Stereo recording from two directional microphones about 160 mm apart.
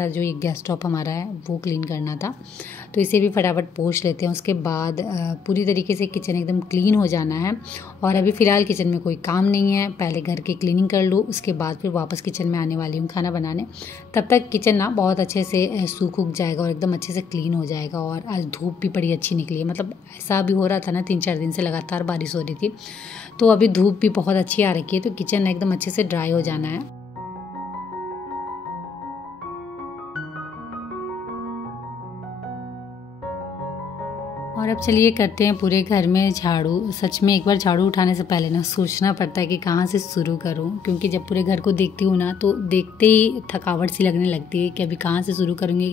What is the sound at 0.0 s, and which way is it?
A woman's voice, 15° left (ahead or behind).